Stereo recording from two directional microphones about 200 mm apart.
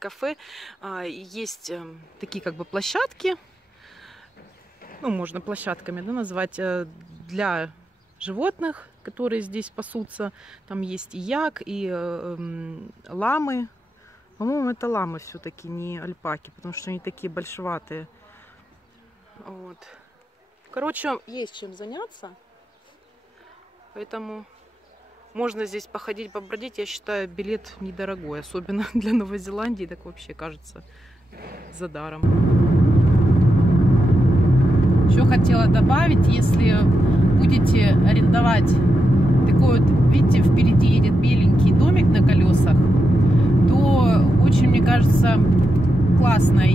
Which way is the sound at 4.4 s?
45° left (ahead or behind).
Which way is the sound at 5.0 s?
5° right (ahead or behind).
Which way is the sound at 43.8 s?
Centre (ahead or behind).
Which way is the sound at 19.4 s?
Centre (ahead or behind).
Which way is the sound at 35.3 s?
Centre (ahead or behind).